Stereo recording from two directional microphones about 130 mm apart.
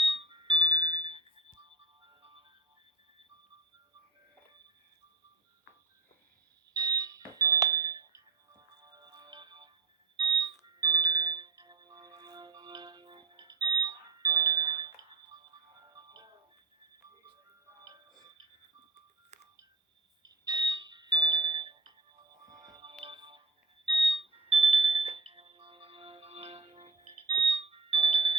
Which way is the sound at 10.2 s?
40° right (ahead or behind).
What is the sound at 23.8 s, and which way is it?
Ringtone, 40° right (ahead or behind).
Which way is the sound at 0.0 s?
40° right (ahead or behind).